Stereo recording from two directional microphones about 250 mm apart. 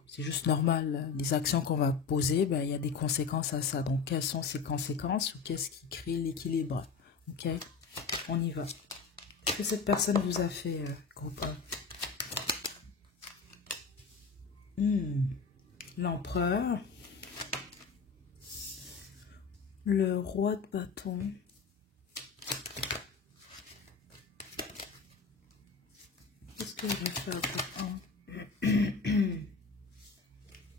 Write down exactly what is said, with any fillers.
C'est juste normal. Les actions qu'on va poser, ben, il y a des conséquences à ça. Donc, quelles sont ces conséquences ou qu'est-ce qui crée l'équilibre? Ok, on y va. Qu'est-ce que cette personne vous a fait, euh, groupe un? hmm. L'empereur. Le roi de bâton. Qu'est-ce que je vais faire, groupe un?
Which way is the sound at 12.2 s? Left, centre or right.
Centre.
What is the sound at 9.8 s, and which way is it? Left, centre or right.
Speech, left.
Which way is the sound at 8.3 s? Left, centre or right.
Left.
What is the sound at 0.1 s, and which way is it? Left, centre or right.
Speech, left.